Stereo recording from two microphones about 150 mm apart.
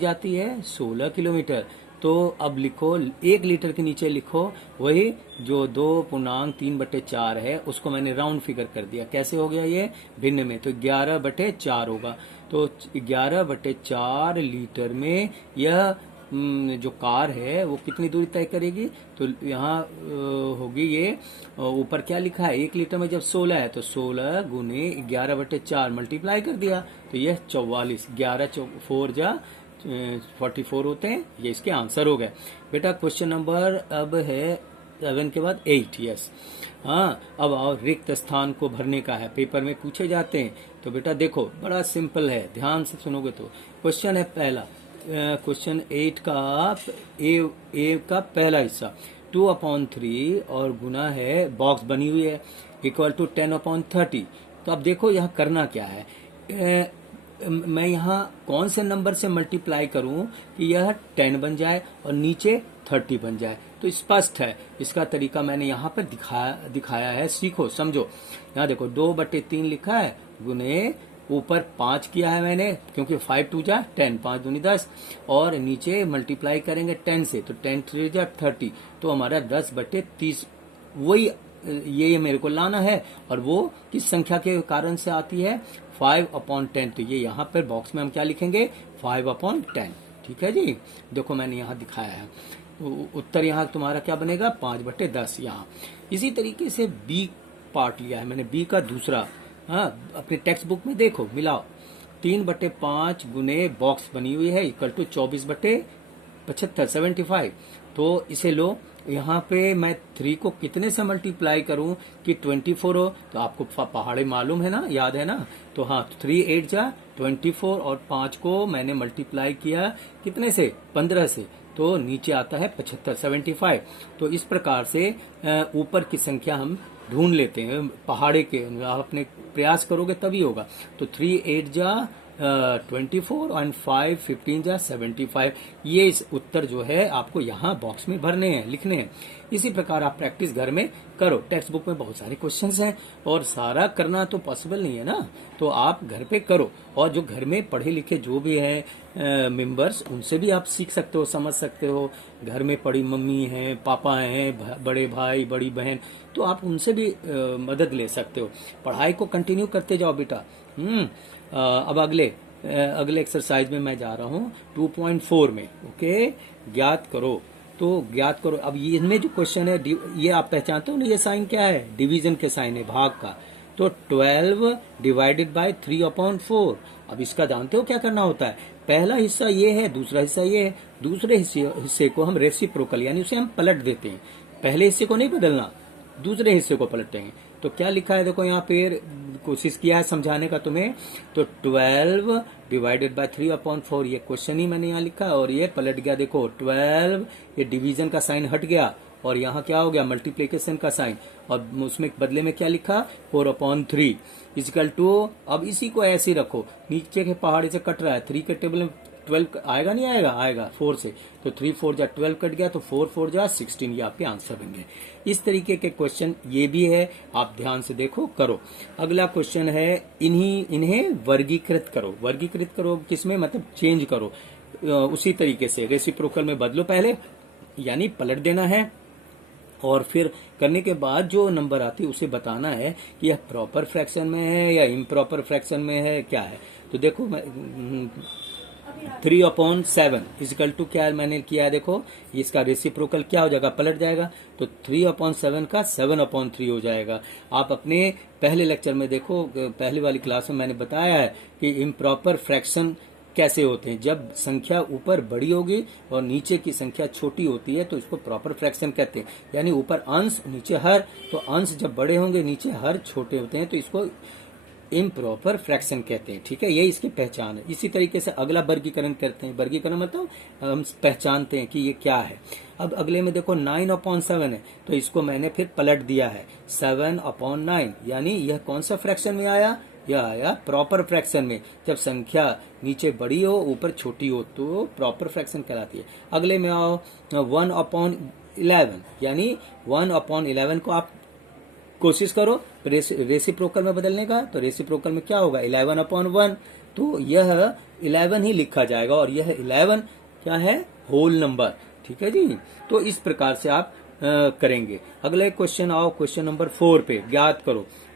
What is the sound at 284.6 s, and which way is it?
Speech, 35° right (ahead or behind).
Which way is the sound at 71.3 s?
30° right (ahead or behind).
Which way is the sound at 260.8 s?
35° right (ahead or behind).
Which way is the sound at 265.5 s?
40° right (ahead or behind).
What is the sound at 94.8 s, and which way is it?
Speech, 35° right (ahead or behind).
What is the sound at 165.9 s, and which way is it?
Speech, 40° right (ahead or behind).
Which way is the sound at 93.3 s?
35° right (ahead or behind).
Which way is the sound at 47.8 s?
35° right (ahead or behind).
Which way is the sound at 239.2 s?
40° right (ahead or behind).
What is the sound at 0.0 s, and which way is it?
Speech, 35° right (ahead or behind).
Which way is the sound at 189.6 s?
40° right (ahead or behind).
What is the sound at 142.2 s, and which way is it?
Speech, 30° right (ahead or behind).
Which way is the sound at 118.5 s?
30° right (ahead or behind).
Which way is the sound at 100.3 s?
35° right (ahead or behind).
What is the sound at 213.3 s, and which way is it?
Speech, 35° right (ahead or behind).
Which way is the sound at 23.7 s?
35° right (ahead or behind).